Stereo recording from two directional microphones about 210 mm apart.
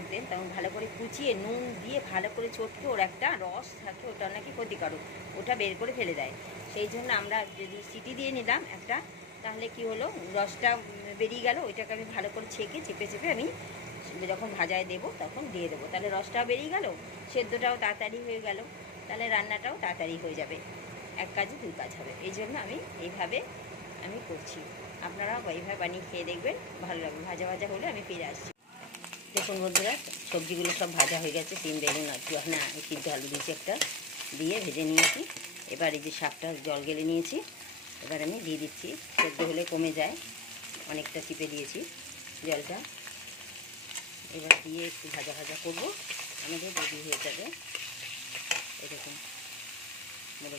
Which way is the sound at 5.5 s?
30° left (ahead or behind).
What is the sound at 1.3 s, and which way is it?
Speech, 30° left (ahead or behind).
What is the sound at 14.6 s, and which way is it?
Speech, 35° left (ahead or behind).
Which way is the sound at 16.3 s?
30° left (ahead or behind).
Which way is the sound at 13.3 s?
35° left (ahead or behind).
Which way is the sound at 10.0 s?
30° left (ahead or behind).